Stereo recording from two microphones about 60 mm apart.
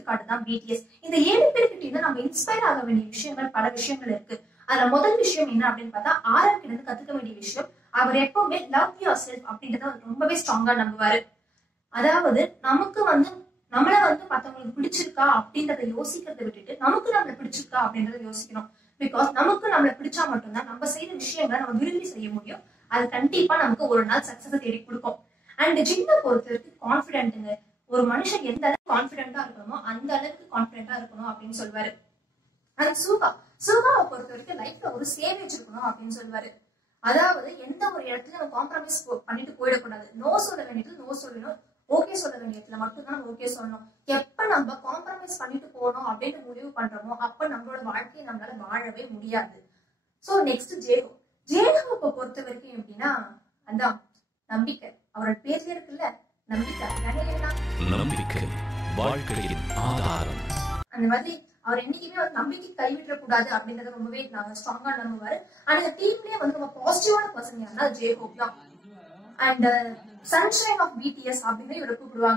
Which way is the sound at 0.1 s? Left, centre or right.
Left.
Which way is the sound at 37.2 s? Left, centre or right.
Left.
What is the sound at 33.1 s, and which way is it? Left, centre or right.
A woman's voice, left.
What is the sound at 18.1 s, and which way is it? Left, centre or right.
A woman's voice, centre.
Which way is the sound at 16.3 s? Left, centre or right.
Left.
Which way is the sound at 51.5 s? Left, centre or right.
Left.